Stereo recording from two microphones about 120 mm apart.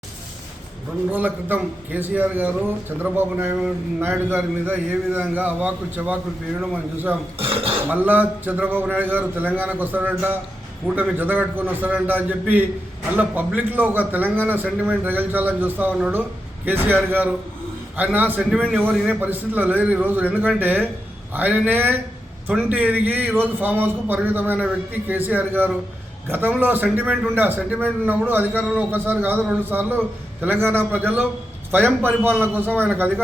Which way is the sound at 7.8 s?
15° right (ahead or behind).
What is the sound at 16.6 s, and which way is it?
A man's voice, 15° right (ahead or behind).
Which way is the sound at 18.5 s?
5° right (ahead or behind).